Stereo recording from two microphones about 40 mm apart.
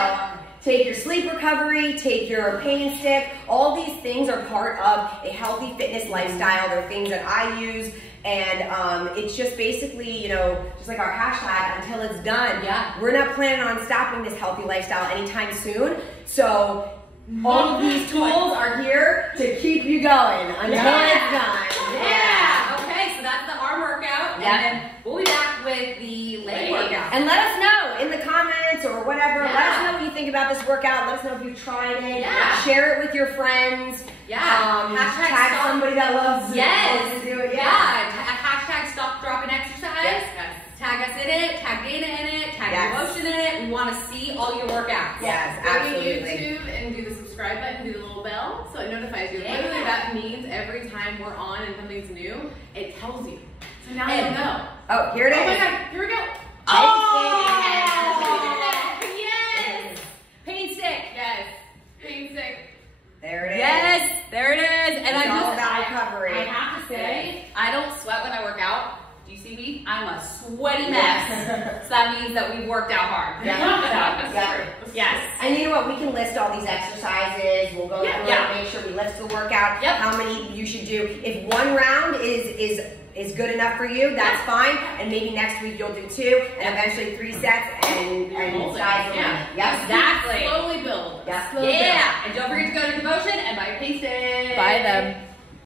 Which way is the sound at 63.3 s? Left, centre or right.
Left.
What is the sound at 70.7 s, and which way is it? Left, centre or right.
A woman's voice, left.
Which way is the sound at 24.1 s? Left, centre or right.
Left.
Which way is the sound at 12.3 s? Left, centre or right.
Left.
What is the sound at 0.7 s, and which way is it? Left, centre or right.
A woman's voice, left.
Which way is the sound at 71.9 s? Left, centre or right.
Left.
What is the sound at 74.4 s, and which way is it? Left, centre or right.
A woman's voice, left.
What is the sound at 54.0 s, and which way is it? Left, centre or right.
A woman's voice, left.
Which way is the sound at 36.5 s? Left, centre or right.
Left.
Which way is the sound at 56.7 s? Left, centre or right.
Left.